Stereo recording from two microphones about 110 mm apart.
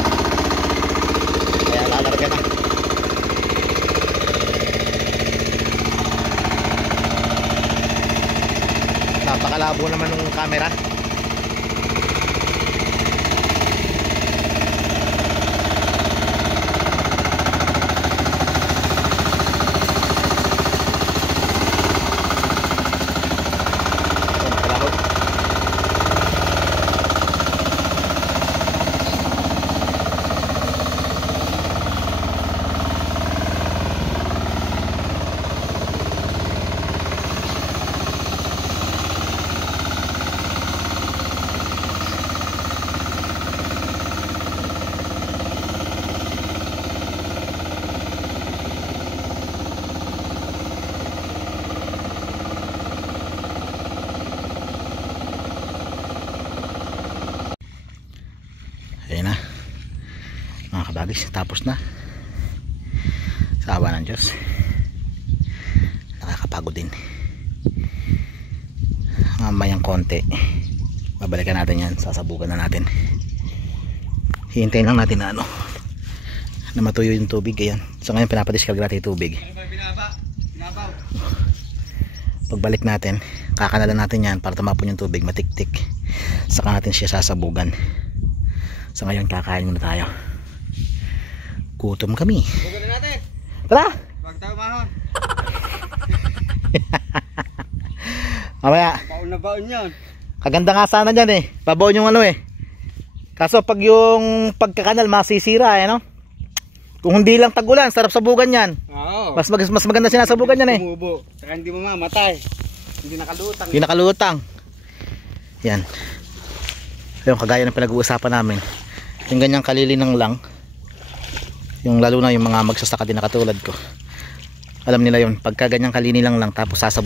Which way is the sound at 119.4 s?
5° right (ahead or behind).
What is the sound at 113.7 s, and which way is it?
Speech, centre (ahead or behind).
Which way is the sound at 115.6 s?
5° right (ahead or behind).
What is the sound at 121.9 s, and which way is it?
Speech, 5° right (ahead or behind).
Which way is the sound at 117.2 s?
5° right (ahead or behind).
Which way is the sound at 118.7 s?
60° right (ahead or behind).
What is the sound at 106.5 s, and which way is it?
Speech, 20° right (ahead or behind).